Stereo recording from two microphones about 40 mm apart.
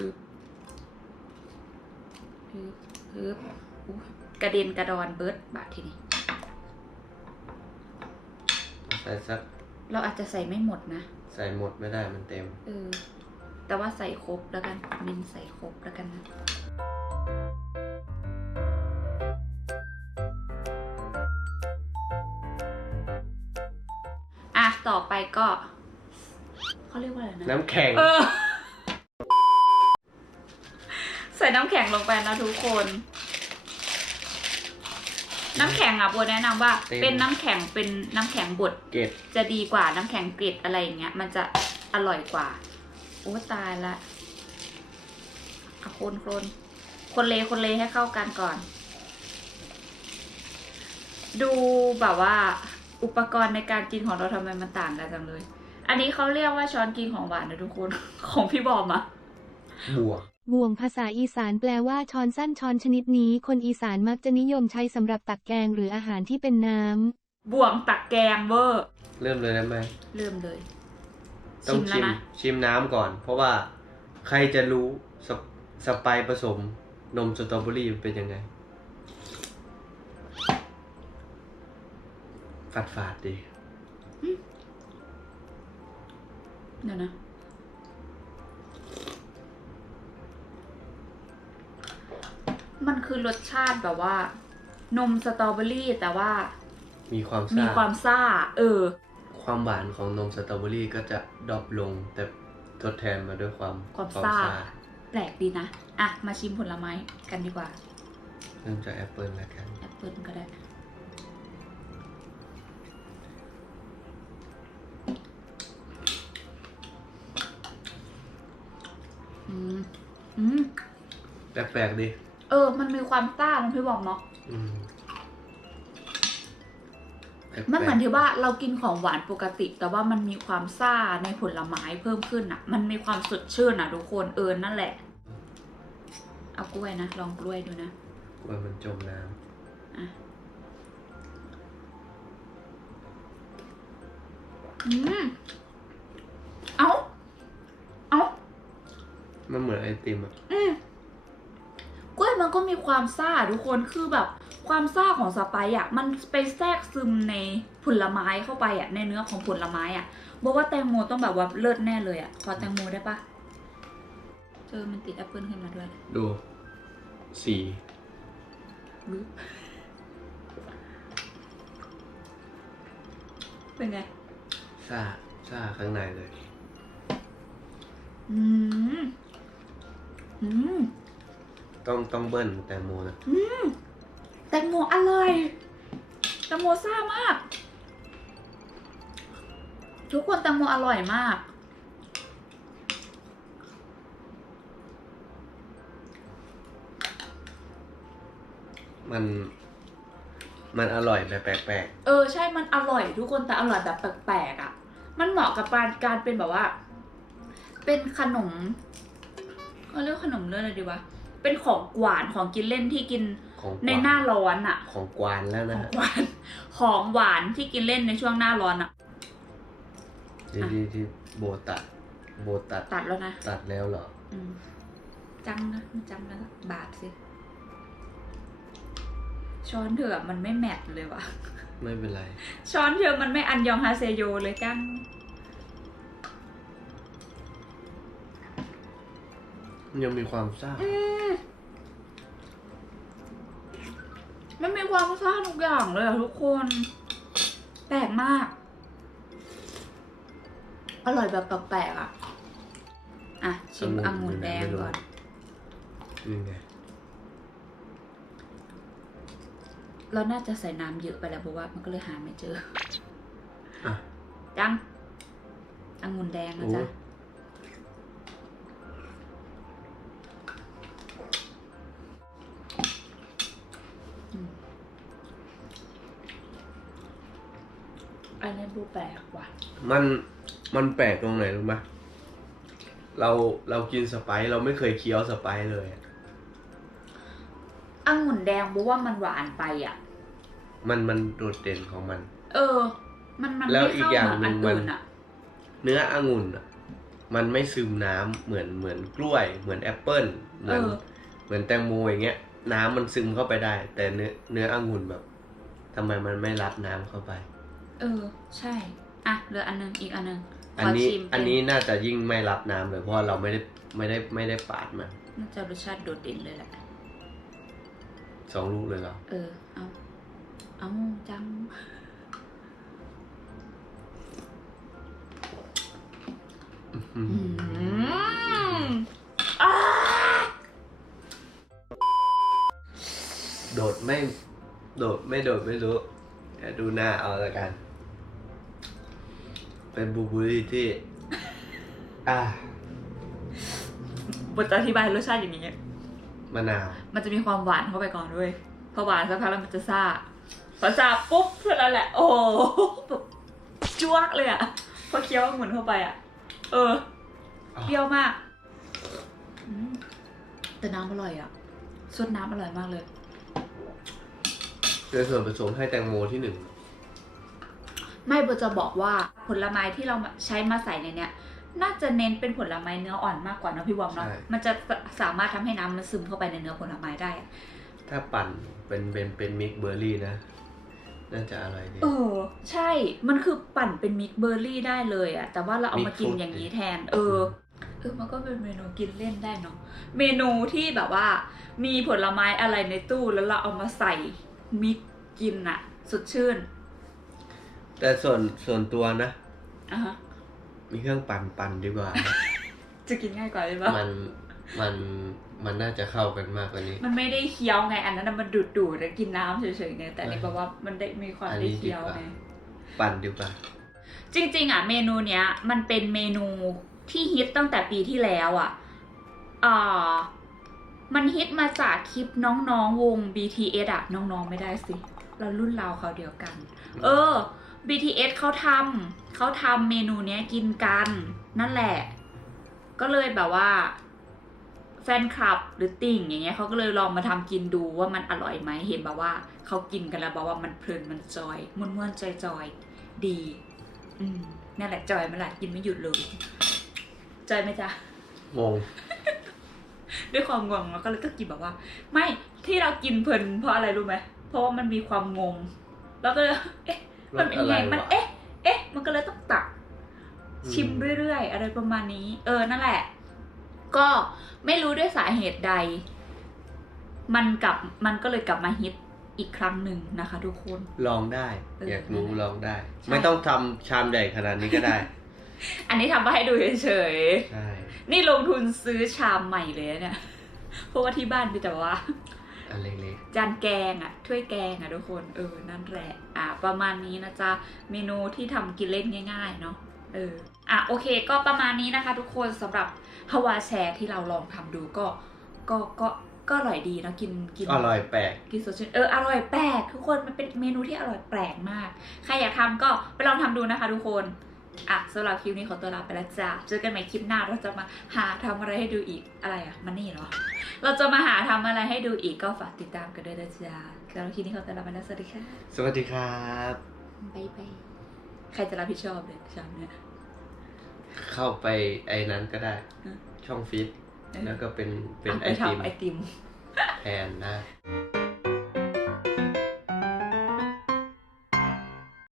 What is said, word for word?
ฮึบกระเด็นกระดอนเบิร์ดบาททีนี้ใส่สักเราอาจจะใส่ไม่หมดนะใส่หมดไม่ได้มันเต็มเออแต่ว่าใส่ครบแล้วกันมินใส่ครบแล้วกันนะอ่ะต่อไปก็เขาเรียกว่าอะไรนะน้ำแข็งเออใส่น้ำแข็งลงไปนะทุกคนน้ำแข็งอ่ะบัวแนะนำว่าเป็นน้ำแข็งเป็นน้ำแข็งบดจะดีกว่าน้ำแข็งเกล็ดอะไรอย่างเงี้ยมันจะอร่อยกว่าโอ้ตายละเอาคนคนคนเลคนเลให้เข้ากันก่อนดูแบบว่าอุปกรณ์ในการกินของเราทำไมมันต่างกันจังเลยอันนี้เขาเรียกว่าช้อนกินของหวานนะทุกคนของพี่บอมอะบัวบ่วงภาษาอีสานแปลว่าช้อนสั้นช้อนชนิดนี้คนอีสานมักจะนิยมใช้สำหรับตักแกงหรืออาหารที่เป็นน้ำบ่วงตักแกงเวอร์เริ่มเลยได้ไหมเริ่มเลยต้องชิมชิมน้ำก่อนเพราะว่าใครจะรู้ส, สไปซ์ผสมนมสตรอเบอรี่เป็นยังไงฝาดฝาดดีเดี๋ยวนะมันคือรสชาติแบบว่านมสตรอเบอรี่แต่ว่ามีความซ่ามีความซ่าเออความหวานของนมสตรอเบอรี่ก็จะดรอปลงแต่ทดแทนมาด้วยความความซ่าแปลกดีนะอ่ะมาชิมผลไม้กันดีกว่าเริ่มจากแอปเปิลแล้วกันแอปเปิลก็ได้อืมอืมแปลกๆดิเออมันมีความซ่าน้องพี่บอกเนาะมันเหมือนที่ว่าเรากินของหวานปกติแต่ว่ามันมีความซ่าในผลไม้เพิ่มขึ้นอ่ะมันมีความสดชื่นอ่ะทุกคนเออนั่นแหละเอากล้วยนะลองกล้วยดูนะกล้วยมันจมน้ำอ่ะอืมเอาเอามันเหมือนไอติมอ่ะอืมกล้วยมันก็มีความซ่าทุกคนคือแบบความซ่าของสไปซ์อ่ะมันไปแทรกซึมในผลไม้เข้าไปอ่ะในเนื้อของผลไม้อ่ะบอกว่าแตงโมต้องแบบว่าเลิศแน่เลยอ่ะขอแตงโมได้ปะเออมันติดแอปเปิลขึ้นมาด้วยดูสีเป็นไงซ่าซ่าข้างในเลยอืมอืมต้องต้องเบิ้ลแตงโมนะอืมแตงโมอร่อยแตงโมซ่ามากทุกคนแตงโมอร่อยมากมันมันอร่อยแบบแปลกๆเออใช่มันอร่อยทุกคนแต่อร่อยแบบแปลกๆอ่ะมันเหมาะกับการการเป็นแบบว่าเป็นขนมเขาเรียกขนมเรื่องอะไรดีวะเป็นของหวานของกินเล่นที่กินในหน้าร้อนอ่ะของหวานแล้วนะของหวานของหวานที่กินเล่นในช่วงหน้าร้อนอ่ะที่ที่ที่โบตัดโบตัดตัดแล้วนะตัดแล้วเหรออืมจังนะมันจังแล้วบาดสิช้อนเถอะมันไม่แมทเลยวะไม่เป็นไรช้อนเถอะมันไม่อันยองฮาเซโยเลยจังยังมีความซ่ามันมีความซ่าทุกอย่างเลยอะทุกคนแปลกมากอร่อยแบบแปลกๆอ่ะอ่ะชิมองุ่นแดงก่อนนี่ไงเราน่าจะใส่น้ำเยอะไปแล้วเพราะว่ามันก็เลยหาไม่เจออ่ะจังองุ่นแดงนะจ๊ะ อันนี้ดูแปลกว่ะมันมันแปลกตรงไหนรู้ไหมเราเรากินสไปซ์เราไม่เคยเคี้ยวสไปซ์เลยองุ่นแดงบอกว่ามันหวานไปอ่ะมันมันโดดเด่นของมันเออมันมันแล้วอีกอย่างหนึ่งมันเนื้อองุ่นอ่ะมันไม่ซึมน้ำเหมือนเหมือนกล้วยเหมือนแอปเปิ้ลเหมือนเหมือนแตงโมอย่างเงี้ยน้ำมันซึมเข้าไปได้แต่เนื้อเนื้อองุ่นแบบทำไมมันไม่รับน้ำเข้าไปเออใช่อ่ะเหลืออันนึงอีกอันนึงอันนี้อันนี้น่าจะยิ่งไม่รับน้ำเลยเพราะเราไม่ได้ไม่ได้ไม่ได้ปาดมันน่าจะรสชาติโดดเด่นเลยแหละสองลูกเลยเหรอเออเอาเอาจังโดดไม่โดดไม่โดดไม่รู้แต่ดูหน้าเอาละกันเป็นบลูเบอร์รี่ที่อ่าบทจะอธิบายรสชาติอย่างนี้มะนาวมันจะมีความหวานเข้าไปก่อนด้วยพอหวานสักพักแล้วมันจะซ่าพอซ่าปุ๊บเท่านั้นแหละโอ้แบบจ้วกเลยอ่ะพอเคี้ยวเหมือนเข้าไปอ่ะเออเปรี้ยวมากแต่น้ำอร่อยอ่ะซดน้ำอร่อยมากเลยเป็นส่วนผสมให้แตงโมที่หนึ่งไม่โบจะบอกว่าผลไม้ที่เราใช้มาใส่ในเนี้ยน่าจะเน้นเป็นผลไม้เนื้ออ่อนมากกว่านะพี่วอมเนาะมันจะสามารถทำให้น้ำมันซึมเข้าไปในเนื้อผลไม้ได้ถ้าปั่นเป็นเป็นเป็นมิกเบอร์รี่นะน่าจะอร่อยดีเออใช่มันคือปั่นเป็นมิกเบอร์รี่ได้เลยอะแต่ว่าเราเอามากินอย่างนี้แทนเออเออมันก็เป็นเมนูกินเล่นได้เนาะเมนูที่แบบว่ามีผลไม้อะไรในตู้แล้วเราเอามาใส่มิกกินอะสดชื่นแต่ส่วนส่วนตัวนะอ่ะฮะมีเครื่องปั่นปั่นดีกว่า จะกินง่ายกว่าใช่ปะมันมันมันน่าจะเข้ากันมากกว่านี้มันไม่ได้เคี้ยวไงอันนั้นมันดูดดูดแล้วกินน้ำเฉยๆไงแต่นี่แปลว่ามันได้มีความได้เคี้ยวไงปั่นดีกว่าจริงๆอ่ะเมนูเนี้ยมันเป็นเมนูที่ฮิตตั้งแต่ปีที่แล้วอ่ะอ่ามันฮิตมาจากคลิปน้องๆวง บี ที เอส อ่ะน้องๆไม่ได้สิเรารุ่นเราเขาเดียวกันเออ บี ที เอส เขาทำเขาทำเมนูเนี้ยกินกันนั่นแหละก็เลยแบบว่าแฟนคลับหรือติ่งอย่างเงี้ยเขาก็เลยลองมาทำกินดูว่ามันอร่อยไหมเห็นแบบว่าเขากินกันแล้วบอกว่ามันเพลินมันจอยม่วนๆจอยๆดีอืมนั่นแหละจอยมันแหละกินไม่หยุดเลยจอยไหมจ๊ะงง ด้วยความงงแล้วก็เลยก็กินแบบว่าไม่ที่เรากินเพลินเพราะอะไรรู้ไหมเพราะว่ามันมีความงงแล้วก็เอ๊ะมันเป็นยังไงมันเอ๊ะเอ๊ะมันก็เลยต้องตักชิมเรื่อยๆอะไรประมาณนี้เออนั่นแหละก็ไม่รู้ด้วยสาเหตุใดมันกลับมันก็เลยกลับมาฮิตอีกครั้งหนึ่งนะคะทุกคนลองได้อยากรู้ลองได้ไม่ต้องทำชามใหญ่ขนาดนี้ก็ได้ อันนี้ทำมาให้ดูเฉยๆใช่นี่ลงทุนซื้อชามใหม่เลยเนี่ยเพราะว่าที่บ้านมีแต่ว่าอะไรเลยจานแกงอ่ะถ้วยแกงอ่ะทุกคนเออนั่นแหละอ่ะประมาณนี้นะจ๊ะเมนูที่ทำกินเล่นง่ายๆเนาะเอออ่ะโอเคก็ประมาณนี้นะคะทุกคนสำหรับฮาวาแชร์ที่เราลองทำดูก็ก็ก็ก็อร่อยดีนะกินกินอร่อยแปลกกินสดชื่นเอออร่อยแปลกทุกคนมันเป็นเมนูที่อร่อยแปลกมากใครอยากทำก็ไปลองทำดูนะคะทุกคนอ่ะสำหรับคลิปนี้ขอตัวลาไปแล้วจ้าเจอกันใหม่คลิปหน้าเราจะมาหาทำอะไรให้ดูอีกอะไรอ่ะมันนี่เหรอเราจะมาหาทำอะไรให้ดูอีกก็ฝากติดตามกันด้วยนะจ้าสำหรับคลิปนี้ขอตัวลาไปแล้วสวัสดีค่ะสวัสดีครับบ๊ายบายใครจะรับผิดชอบเลยชามเนี่ยเข้าไปไอ้นั้นก็ได้ช่องฟิตแล้วก็เป็นเป็นไอติมไอติมแทนนะ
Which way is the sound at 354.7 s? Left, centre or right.
Right.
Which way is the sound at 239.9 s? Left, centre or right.
Right.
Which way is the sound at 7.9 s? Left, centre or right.
Centre.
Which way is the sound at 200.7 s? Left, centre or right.
Right.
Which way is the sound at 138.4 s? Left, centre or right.
Right.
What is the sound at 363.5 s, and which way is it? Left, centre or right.
Dishes, right.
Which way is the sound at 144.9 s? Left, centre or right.
Centre.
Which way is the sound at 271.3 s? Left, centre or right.
Right.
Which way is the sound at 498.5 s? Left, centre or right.
Centre.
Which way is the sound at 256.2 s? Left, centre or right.
Centre.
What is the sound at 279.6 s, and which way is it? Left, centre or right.
Speech, right.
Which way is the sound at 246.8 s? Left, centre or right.
Right.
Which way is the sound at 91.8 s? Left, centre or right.
Centre.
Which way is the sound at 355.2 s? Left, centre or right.
Centre.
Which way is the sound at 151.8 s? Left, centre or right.
Centre.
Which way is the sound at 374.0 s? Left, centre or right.
Right.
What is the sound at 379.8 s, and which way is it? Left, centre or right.
Speech, right.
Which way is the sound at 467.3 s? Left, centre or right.
Centre.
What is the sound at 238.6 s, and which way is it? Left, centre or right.
Music, right.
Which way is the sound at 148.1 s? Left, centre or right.
Centre.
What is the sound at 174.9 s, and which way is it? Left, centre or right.
Speech, right.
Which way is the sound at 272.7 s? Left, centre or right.
Centre.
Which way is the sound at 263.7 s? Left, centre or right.
Centre.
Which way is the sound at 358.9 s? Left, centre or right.
Centre.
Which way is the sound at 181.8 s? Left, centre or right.
Right.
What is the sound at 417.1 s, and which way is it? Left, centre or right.
A woman's voice, centre.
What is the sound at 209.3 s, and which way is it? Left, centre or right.
Speech, centre.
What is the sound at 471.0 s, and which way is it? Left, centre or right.
Speech, right.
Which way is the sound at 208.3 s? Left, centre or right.
Centre.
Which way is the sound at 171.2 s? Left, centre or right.
Right.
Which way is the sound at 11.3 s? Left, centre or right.
Right.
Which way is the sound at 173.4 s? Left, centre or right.
Right.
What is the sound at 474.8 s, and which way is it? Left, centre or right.
Speech, right.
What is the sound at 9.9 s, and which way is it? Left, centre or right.
Speech, centre.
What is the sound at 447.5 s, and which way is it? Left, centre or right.
A woman's voice, centre.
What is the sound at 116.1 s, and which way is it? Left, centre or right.
Cutlery, right.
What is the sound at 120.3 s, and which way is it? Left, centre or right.
Speech, centre.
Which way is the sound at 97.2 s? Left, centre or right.
Right.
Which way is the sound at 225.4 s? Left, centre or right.
Centre.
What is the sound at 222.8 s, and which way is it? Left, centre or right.
Speech, centre.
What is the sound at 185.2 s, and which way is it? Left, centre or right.
Music, centre.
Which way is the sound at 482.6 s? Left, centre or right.
Right.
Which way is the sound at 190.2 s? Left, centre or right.
Centre.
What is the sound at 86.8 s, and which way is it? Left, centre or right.
A woman's voice, centre.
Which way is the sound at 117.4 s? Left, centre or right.
Right.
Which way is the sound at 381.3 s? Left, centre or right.
Centre.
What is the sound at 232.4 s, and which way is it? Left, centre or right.
Speech, centre.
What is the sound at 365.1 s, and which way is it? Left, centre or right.
A woman's voice, centre.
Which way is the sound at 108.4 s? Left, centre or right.
Right.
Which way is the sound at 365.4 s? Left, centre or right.
Right.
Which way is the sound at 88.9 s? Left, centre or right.
Centre.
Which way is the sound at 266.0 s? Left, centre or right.
Centre.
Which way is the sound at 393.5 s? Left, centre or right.
Centre.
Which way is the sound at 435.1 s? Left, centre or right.
Centre.